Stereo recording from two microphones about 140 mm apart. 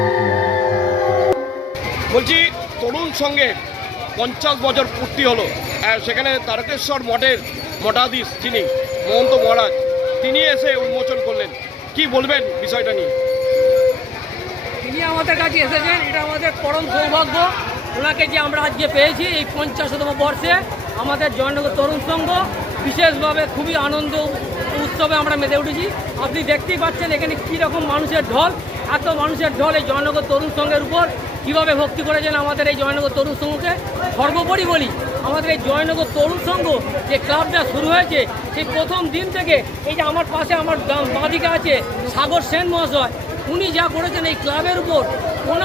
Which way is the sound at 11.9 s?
Centre (ahead or behind).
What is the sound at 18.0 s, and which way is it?
A man's voice, 5° right (ahead or behind).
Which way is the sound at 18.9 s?
Centre (ahead or behind).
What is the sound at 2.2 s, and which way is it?
Speech, centre (ahead or behind).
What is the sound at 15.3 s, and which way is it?
A man's voice, 25° right (ahead or behind).